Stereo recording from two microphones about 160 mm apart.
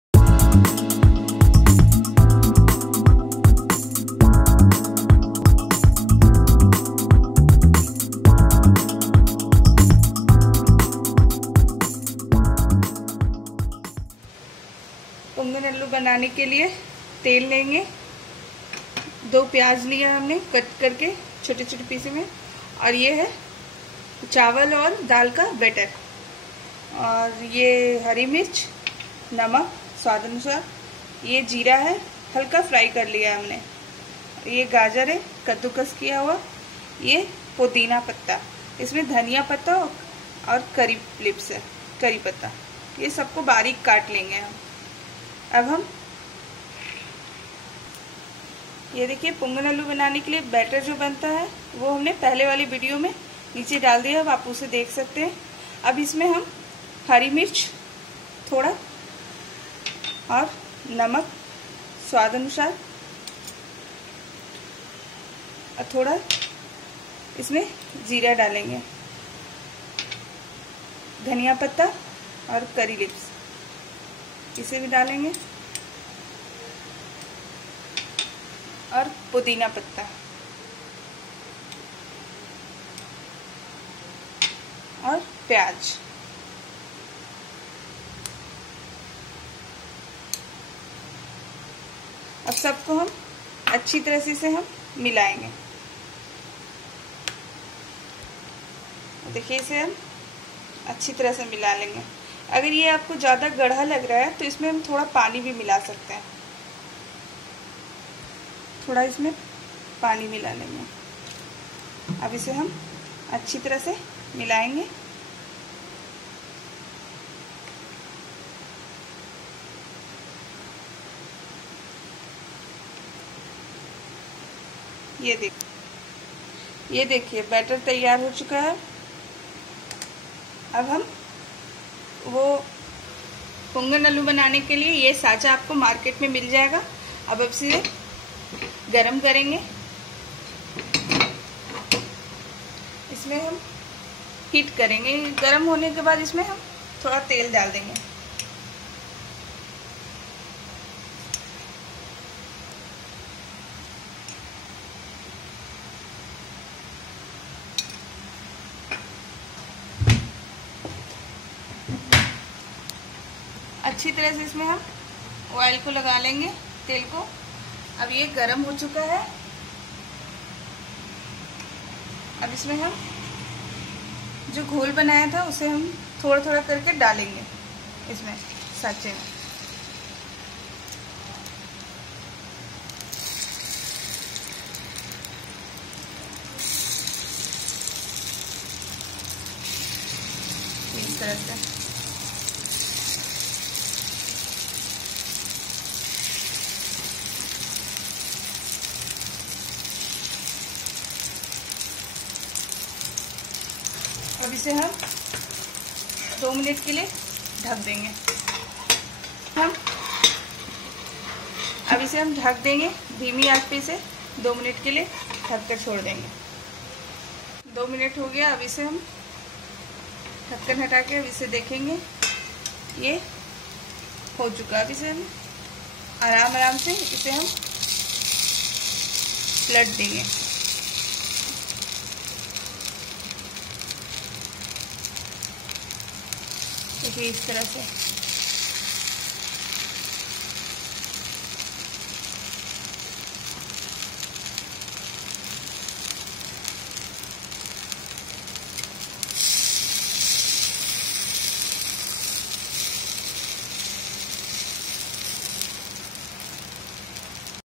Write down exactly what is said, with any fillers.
पोंगन आलू बनाने के लिए तेल लेंगे, दो प्याज लिया हमने कट करके छोटे छोटे पीसे में, और ये है चावल और दाल का बैटर, और ये हरी मिर्च, नमक स्वाद अनुसार, ये जीरा है हल्का फ्राई कर लिया हमने, ये गाजर है कद्दूकस किया हुआ, ये पुदीना पत्ता, इसमें धनिया पत्ता और करी लिप्स है करी पत्ता, ये सबको बारीक काट लेंगे हम। अब हम ये देखिए पोंगन आलू बनाने के लिए बैटर जो बनता है वो हमने पहले वाली वीडियो में नीचे डाल दिया, अब आप उसे देख सकते हैं। अब इसमें हम हरी मिर्च थोड़ा और नमक स्वाद अनुसार और थोड़ा इसमें जीरा डालेंगे, धनिया पत्ता और करी लिप्स इसे भी डालेंगे, और पुदीना पत्ता और प्याज। अब सबको हम अच्छी तरह से इसे हम मिलाएंगे। देखिए इसे हम अच्छी तरह से मिला लेंगे। अगर ये आपको ज़्यादा गाढ़ा लग रहा है तो इसमें हम थोड़ा पानी भी मिला सकते हैं, थोड़ा इसमें पानी मिला लेंगे। अब इसे हम अच्छी तरह से मिलाएंगे। ये देख ये देखिए बैटर तैयार हो चुका है। अब हम वो पोंगन आलू बनाने के लिए ये साचा आपको मार्केट में मिल जाएगा। अब अब इसे गरम करेंगे। इसमें हम हीट करेंगे। गरम होने के बाद इसमें हम थोड़ा तेल डाल देंगे। अच्छी तरह से इसमें हम ऑयल को लगा लेंगे, तेल को। अब ये गरम हो चुका है। अब इसमें हम जो घोल बनाया था उसे हम थोड़ा थोड़ा करके डालेंगे इसमें साचे में। इस तरह से अब इसे हम दो मिनट के लिए ढक देंगे। हम अब इसे हम ढक देंगे धीमी आंच पे, इसे दो मिनट के लिए ढक कर छोड़ देंगे। दो मिनट हो गया। अब इसे हम ढक्कन हटा के अब इसे देखेंगे, ये हो चुका। अब इसे हम आराम आराम से इसे हम पलट देंगे। देखिए इस तरह से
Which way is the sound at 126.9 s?
35° right (ahead or behind).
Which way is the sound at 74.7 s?
40° right (ahead or behind).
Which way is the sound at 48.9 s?
45° right (ahead or behind).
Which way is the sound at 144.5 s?
40° right (ahead or behind).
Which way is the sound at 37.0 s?
45° right (ahead or behind).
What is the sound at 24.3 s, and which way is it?
A woman's voice, 55° right (ahead or behind).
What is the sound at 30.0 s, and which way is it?
A woman's voice, 40° right (ahead or behind).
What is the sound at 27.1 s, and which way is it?
A woman's voice, 55° right (ahead or behind).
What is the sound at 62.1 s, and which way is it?
Speech, 40° right (ahead or behind).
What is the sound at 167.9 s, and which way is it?
A woman's voice, 30° right (ahead or behind).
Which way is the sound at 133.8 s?
45° right (ahead or behind).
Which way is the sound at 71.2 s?
40° right (ahead or behind).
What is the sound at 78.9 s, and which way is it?
A woman's voice, 35° right (ahead or behind).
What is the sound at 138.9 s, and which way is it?
A woman's voice, 45° right (ahead or behind).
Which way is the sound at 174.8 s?
30° right (ahead or behind).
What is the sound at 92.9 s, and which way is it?
Speech, 15° right (ahead or behind).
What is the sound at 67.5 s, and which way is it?
Speech, 40° right (ahead or behind).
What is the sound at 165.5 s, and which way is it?
Speech, 45° right (ahead or behind).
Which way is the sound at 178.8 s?
20° right (ahead or behind).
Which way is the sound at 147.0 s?
40° right (ahead or behind).